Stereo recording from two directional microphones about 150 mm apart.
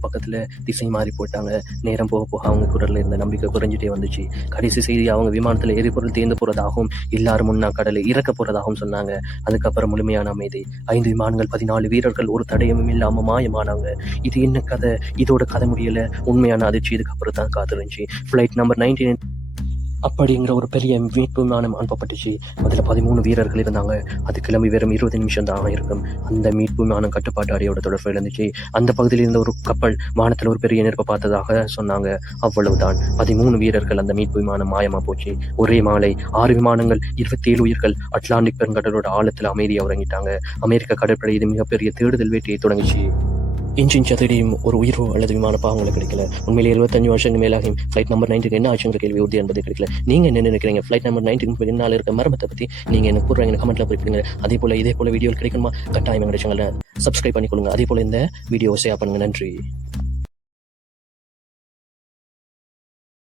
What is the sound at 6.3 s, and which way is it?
Speech, centre (ahead or behind).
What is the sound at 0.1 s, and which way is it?
Speech, 15° right (ahead or behind).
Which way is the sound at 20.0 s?
30° right (ahead or behind).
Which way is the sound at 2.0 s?
Centre (ahead or behind).